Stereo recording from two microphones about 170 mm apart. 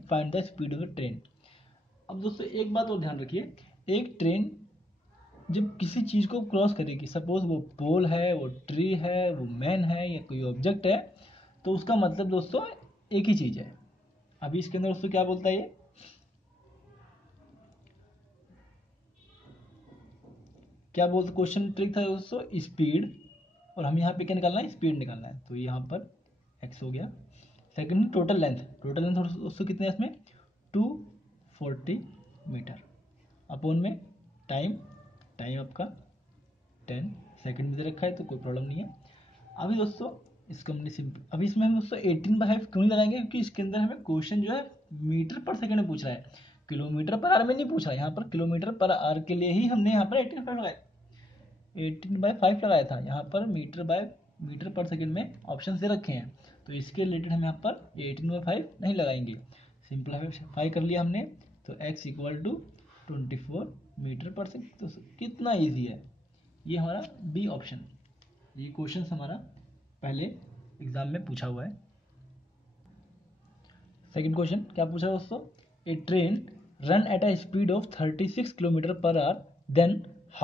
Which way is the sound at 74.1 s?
35° left (ahead or behind).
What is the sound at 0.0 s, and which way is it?
A man's voice, 35° left (ahead or behind).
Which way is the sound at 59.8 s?
40° left (ahead or behind).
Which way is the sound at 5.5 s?
35° left (ahead or behind).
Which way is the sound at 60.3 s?
40° left (ahead or behind).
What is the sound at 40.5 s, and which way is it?
Speech, 45° left (ahead or behind).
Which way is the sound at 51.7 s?
30° left (ahead or behind).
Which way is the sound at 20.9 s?
45° left (ahead or behind).